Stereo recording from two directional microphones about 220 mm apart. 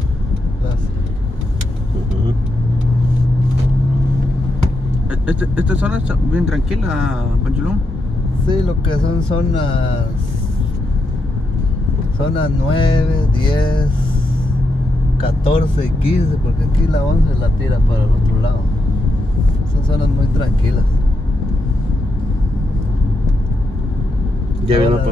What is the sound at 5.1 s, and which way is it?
Speech, 5° right (ahead or behind).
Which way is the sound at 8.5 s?
20° left (ahead or behind).